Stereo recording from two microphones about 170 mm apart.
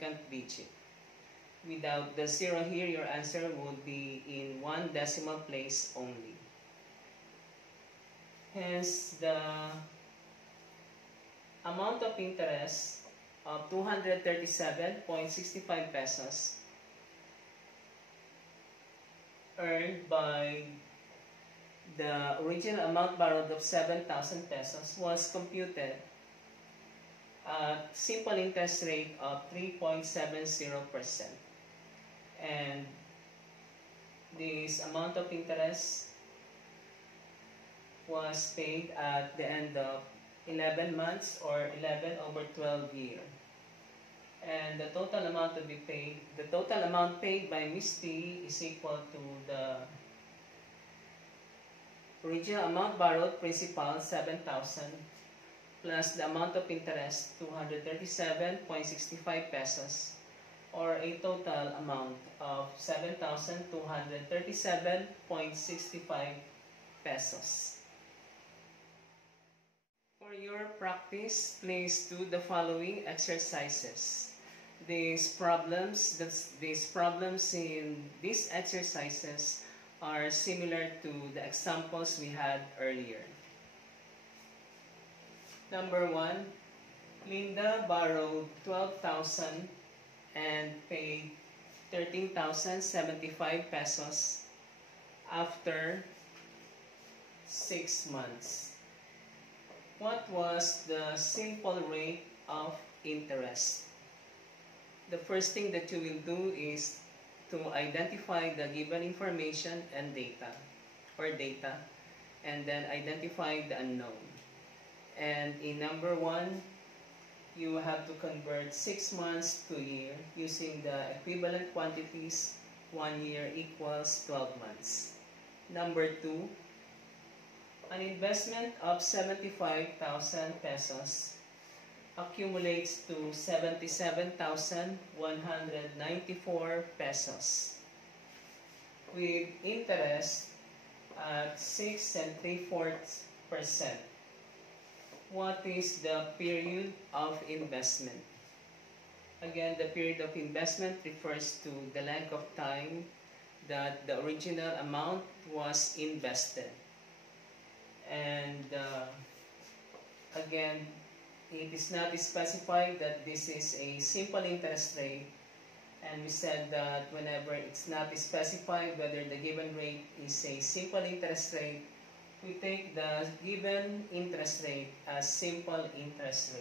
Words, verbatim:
can't reach it. Without the zero here, your answer would be in one decimal place only. Hence, the amount of interest of two hundred thirty-seven point six five pesos earned by the original amount borrowed of seven thousand pesos was computed at simple interest rate of three point seven zero percent. And this amount of interest was paid at the end of eleven months or eleven over twelve years. And the total amount to be paid, the total amount paid by Miss P is equal to the original amount borrowed, principal seven thousand, plus the amount of interest two hundred thirty-seven point six five pesos, or a total amount of seven thousand two hundred thirty-seven point six five pesos. For your practice, please do the following exercises. These problems, these problems in these exercises are similar to the examples we had earlier. Number one, Linda borrowed twelve thousand and paid thirteen thousand seventy-five pesos after six months. What was the simple rate of interest? The first thing that you will do is to identify the given information and data, or data, and then identify the unknown. And in number one, you have to convert six months to year using the equivalent quantities. One year equals twelve months. Number two, an investment of seventy-five thousand pesos accumulates to seventy-seven thousand one hundred ninety-four pesos with interest at six and three-fourths percent. What is the period of investment? Again, the period of investment refers to the length of time that the original amount was invested. And uh, again, it is not specified that this is a simple interest rate, and we said that whenever it's not specified whether the given rate is a simple interest rate, we take the given interest rate as simple interest rate.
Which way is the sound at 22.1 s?
15° left (ahead or behind).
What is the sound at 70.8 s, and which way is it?
Speech, 5° left (ahead or behind).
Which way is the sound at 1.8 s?
5° left (ahead or behind).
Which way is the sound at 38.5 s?
10° left (ahead or behind).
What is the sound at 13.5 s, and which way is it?
Speech, 5° left (ahead or behind).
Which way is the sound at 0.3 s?
5° left (ahead or behind).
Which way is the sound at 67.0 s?
10° left (ahead or behind).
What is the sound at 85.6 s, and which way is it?
Speech, 20° left (ahead or behind).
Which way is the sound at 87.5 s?
20° left (ahead or behind).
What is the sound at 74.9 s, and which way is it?
Speech, 5° left (ahead or behind).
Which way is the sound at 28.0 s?
5° left (ahead or behind).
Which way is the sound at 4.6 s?
5° left (ahead or behind).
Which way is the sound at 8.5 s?
Centre (ahead or behind).